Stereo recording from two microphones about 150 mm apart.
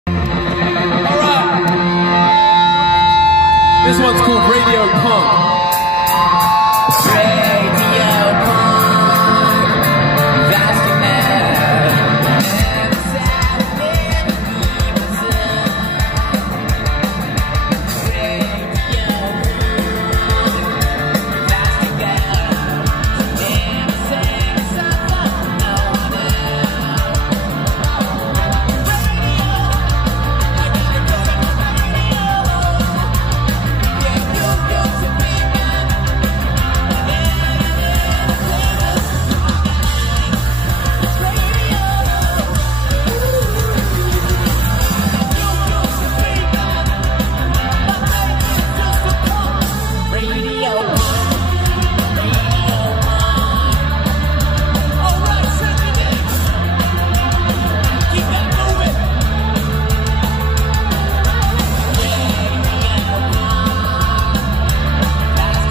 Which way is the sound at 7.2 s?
35° right (ahead or behind).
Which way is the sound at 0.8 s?
35° right (ahead or behind).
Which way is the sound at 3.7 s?
40° right (ahead or behind).